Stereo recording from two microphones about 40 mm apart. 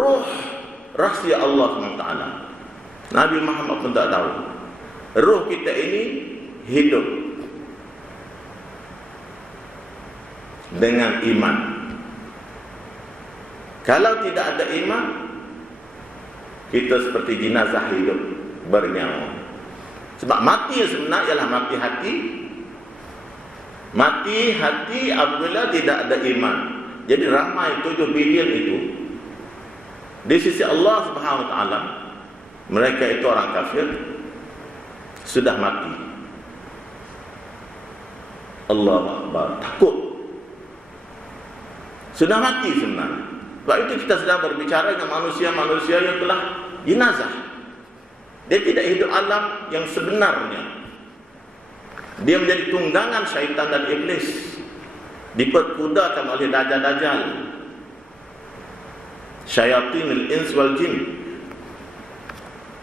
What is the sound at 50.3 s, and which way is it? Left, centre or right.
A man's voice, centre.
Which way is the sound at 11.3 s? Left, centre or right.
Centre.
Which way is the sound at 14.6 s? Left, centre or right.
Left.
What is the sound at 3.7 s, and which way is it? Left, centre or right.
A man's voice, centre.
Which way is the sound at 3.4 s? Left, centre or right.
Left.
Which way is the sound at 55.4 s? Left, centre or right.
Centre.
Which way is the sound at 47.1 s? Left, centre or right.
Centre.